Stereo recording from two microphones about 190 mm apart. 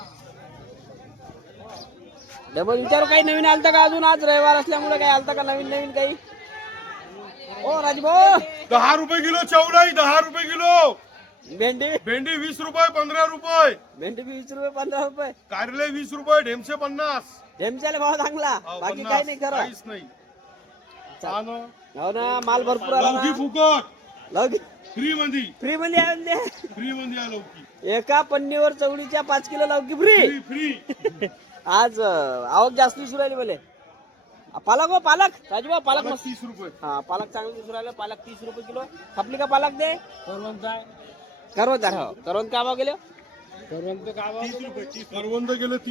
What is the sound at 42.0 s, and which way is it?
Speech, centre (ahead or behind).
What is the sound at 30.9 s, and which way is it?
Speech, 35° right (ahead or behind).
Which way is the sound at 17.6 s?
20° right (ahead or behind).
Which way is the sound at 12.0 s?
5° right (ahead or behind).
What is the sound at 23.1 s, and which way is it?
A man's voice, 15° right (ahead or behind).